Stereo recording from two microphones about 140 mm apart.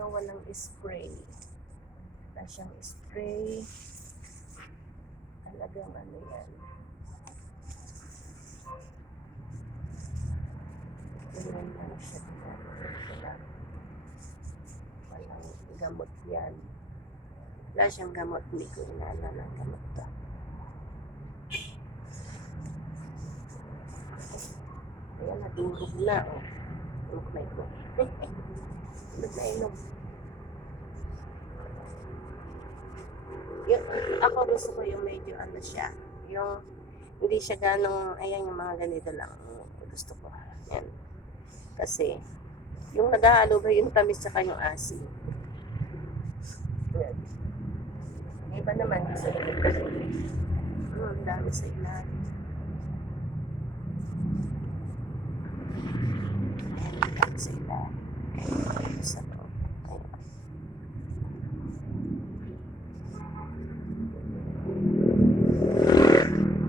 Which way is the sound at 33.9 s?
30° left (ahead or behind).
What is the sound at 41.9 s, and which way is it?
Speech, 30° left (ahead or behind).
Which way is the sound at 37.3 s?
25° left (ahead or behind).